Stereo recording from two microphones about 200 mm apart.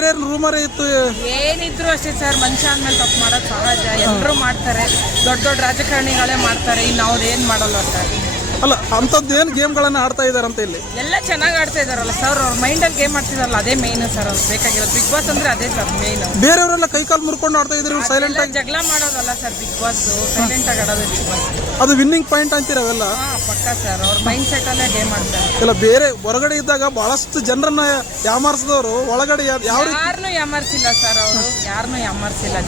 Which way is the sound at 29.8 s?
5° left (ahead or behind).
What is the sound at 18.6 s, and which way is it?
Speech, centre (ahead or behind).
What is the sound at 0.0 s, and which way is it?
Speech, 15° left (ahead or behind).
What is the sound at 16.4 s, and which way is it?
Speech, 15° left (ahead or behind).